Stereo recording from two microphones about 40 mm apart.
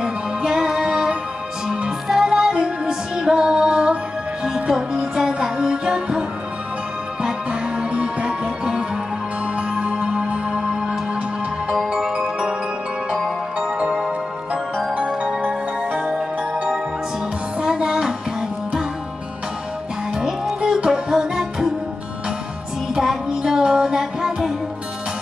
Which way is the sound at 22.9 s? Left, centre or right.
Centre.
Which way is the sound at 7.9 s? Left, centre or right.
Right.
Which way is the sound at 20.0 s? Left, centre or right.
Centre.